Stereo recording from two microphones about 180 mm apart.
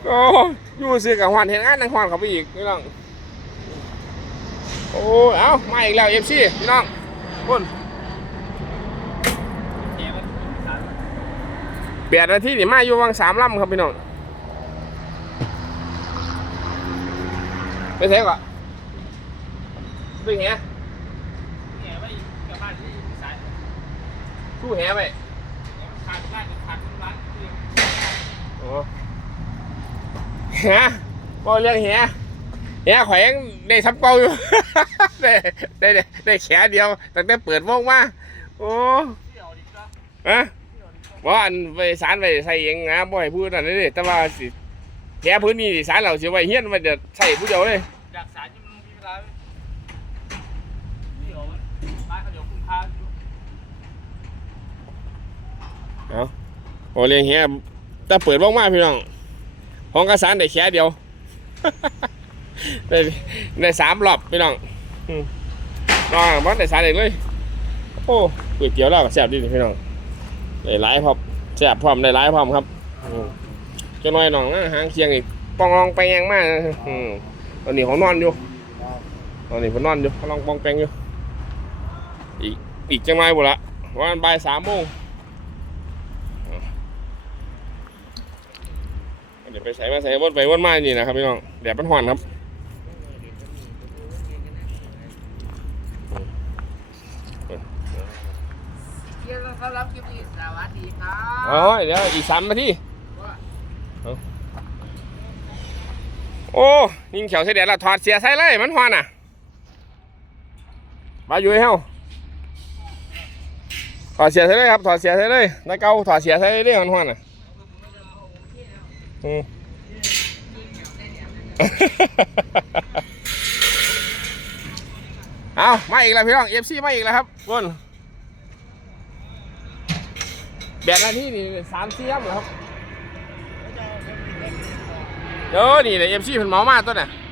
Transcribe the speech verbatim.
โอ้ยูซื้อกับหวานเห็นงานนางหวานเขาไปอีกพี่น้องโอ้เอ้ามาอีกแล้วเอฟซีพี่น้องคนแปดนาทีนี่มาอยู่วังสามลำครับพี่น้องไปเท่าก่อนไปแหะแหะไปกับบ้านที่สายสู้แหะไปขาดบ้านขาดร้านโอ้แหะบอเรื่องแหะแหะแขวงได้ทับเป้าอยู่ได้ได้ได้แขนเดียวตั้งแต่เปิดวงมาโอ้ฮะว่าอันไปสารไปใส่เองนะบ่อยพูดนั่นนี่แต่ว่าสิแค่พื้นนี่สารเราเสียไว้เฮี้ยนมันจะใส่ผู้เดียวเลยอยากสารยังมีเวลาเดี๋ยวบ้านเขาเดี๋ยวคุณพาเอาโอเลี้ยงเฮี้ยแต่เปิดว่างมากพี่น้องห้องกระสานได้แค่เดียวได้ได้สามรอบพี่น้องน้องบ้านได้สารเองเลยโอ้ก๋วยเตี๋ยวเราแซ่บดีพี่น้องได้หลายพร้อมแซ่บพร้อมได้หลายพร้อมครับจะน้อยหน่องนะหางเคียงอีกปองลองไปยังมากตอนนี้เขานอนอยู่ตอนนี้เขานอนอยู่เขาลองปองแปงอยู่อีกอีกจังไรหมดละวันบ่ายสามโมงเดี๋ยวไปใส่มาใส่วนไปวนมานี่นะครับพี่น้องเดี๋ยวเป็นหวานครับเขารับคลิปนี้สวัสดีครับโอ้ยเดี๋ยวอีกสามนาทีโอ้ยิงเขียวเสียเดี๋ยวเราถอดเสียใส่เลยมันหวานอ่ะมาอยู่ให้เฮาถอดเสียใส่เลยครับถอดเสียใส่เลยนายเก้าถอดเสียใส่เลยมันหวานอ่ะอืมเอามาอีกแล้วพี่น้องเอฟซีมาอีกแล้วครับบนแบบนาทีนี่สามสี่ครับเหรอครับเดี๋ยวนี่เลยเอฟซีเป็นเมามาตัวน่ะ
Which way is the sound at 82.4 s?
90° right.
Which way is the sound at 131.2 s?
25° left (ahead or behind).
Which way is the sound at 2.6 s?
35° left (ahead or behind).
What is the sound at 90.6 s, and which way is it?
Speech, 90° right.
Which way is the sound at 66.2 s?
5° right (ahead or behind).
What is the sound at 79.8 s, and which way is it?
Speech, 5° right (ahead or behind).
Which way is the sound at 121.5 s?
45° left (ahead or behind).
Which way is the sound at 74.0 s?
35° right (ahead or behind).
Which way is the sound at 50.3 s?
70° right (ahead or behind).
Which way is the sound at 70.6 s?
40° right (ahead or behind).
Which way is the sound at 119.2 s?
50° left (ahead or behind).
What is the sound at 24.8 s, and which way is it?
Speech, 10° left (ahead or behind).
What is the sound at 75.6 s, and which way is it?
Speech, 10° right (ahead or behind).